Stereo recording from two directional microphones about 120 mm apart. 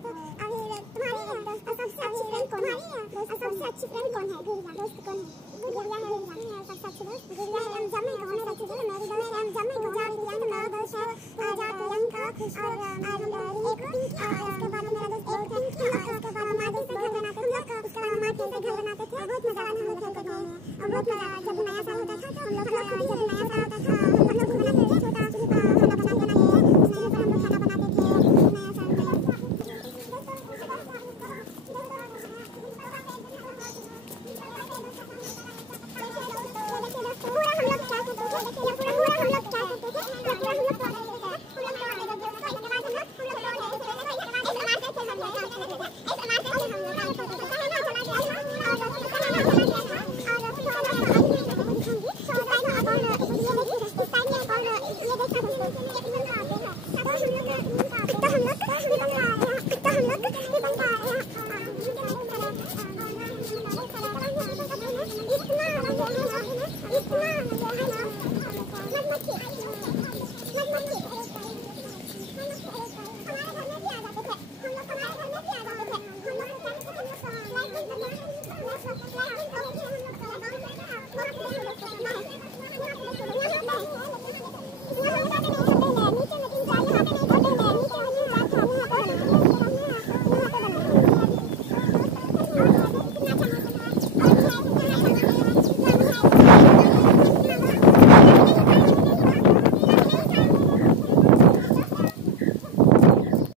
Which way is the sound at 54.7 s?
50° right (ahead or behind).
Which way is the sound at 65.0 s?
Centre (ahead or behind).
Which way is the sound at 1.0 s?
20° right (ahead or behind).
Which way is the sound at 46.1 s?
Centre (ahead or behind).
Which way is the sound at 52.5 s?
25° right (ahead or behind).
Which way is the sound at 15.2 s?
Centre (ahead or behind).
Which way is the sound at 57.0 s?
45° right (ahead or behind).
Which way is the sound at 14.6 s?
20° right (ahead or behind).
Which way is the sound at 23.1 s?
15° right (ahead or behind).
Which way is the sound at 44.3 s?
Centre (ahead or behind).